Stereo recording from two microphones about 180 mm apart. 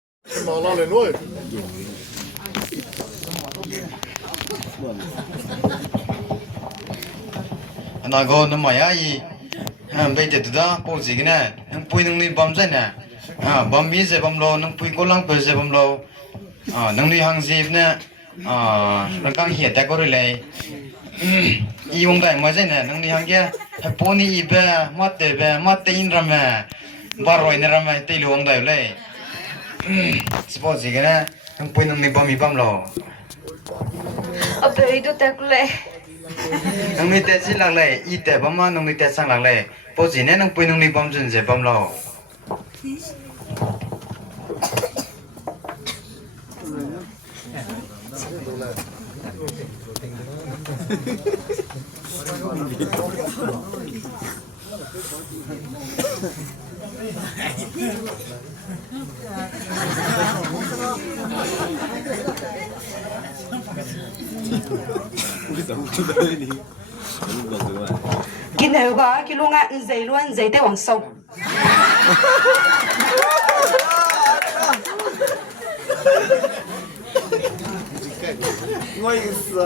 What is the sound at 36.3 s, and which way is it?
Speech, 90° right.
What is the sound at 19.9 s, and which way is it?
Speech, 30° left (ahead or behind).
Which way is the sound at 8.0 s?
30° left (ahead or behind).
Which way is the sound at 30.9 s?
45° left (ahead or behind).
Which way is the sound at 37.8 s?
55° left (ahead or behind).